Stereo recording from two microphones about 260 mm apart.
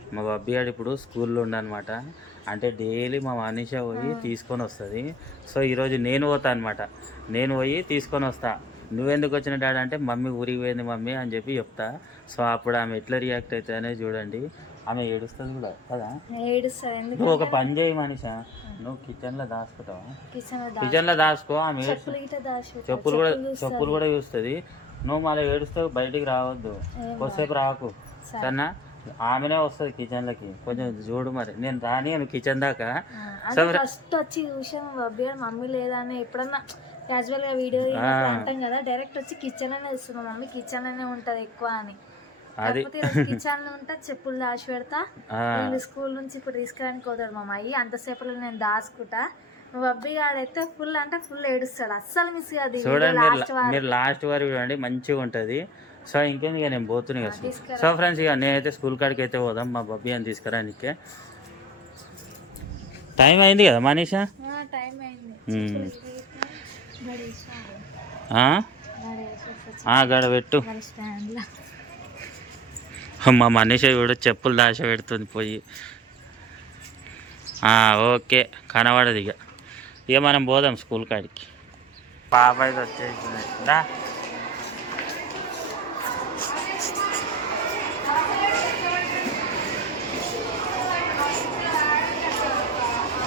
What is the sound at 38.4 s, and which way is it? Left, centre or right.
A woman's voice, left.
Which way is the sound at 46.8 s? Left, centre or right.
Centre.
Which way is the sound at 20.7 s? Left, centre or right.
Centre.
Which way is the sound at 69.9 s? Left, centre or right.
Centre.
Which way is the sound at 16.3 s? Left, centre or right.
Left.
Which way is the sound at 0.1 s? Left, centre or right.
Centre.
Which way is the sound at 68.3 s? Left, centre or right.
Centre.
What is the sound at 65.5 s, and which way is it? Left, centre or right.
Speech, centre.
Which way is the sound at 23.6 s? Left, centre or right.
Centre.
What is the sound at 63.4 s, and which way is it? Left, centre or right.
Speech, centre.